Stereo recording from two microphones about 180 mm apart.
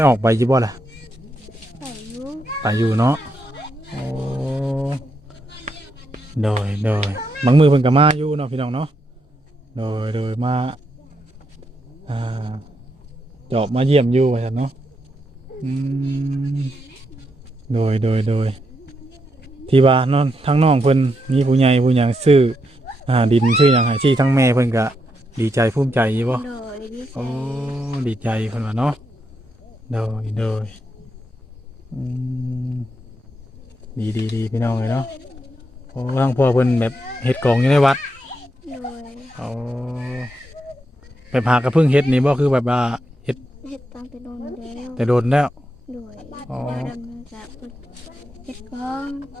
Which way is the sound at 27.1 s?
5° left (ahead or behind).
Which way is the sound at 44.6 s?
Centre (ahead or behind).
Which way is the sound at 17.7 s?
35° right (ahead or behind).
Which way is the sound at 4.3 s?
5° right (ahead or behind).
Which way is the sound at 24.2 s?
15° right (ahead or behind).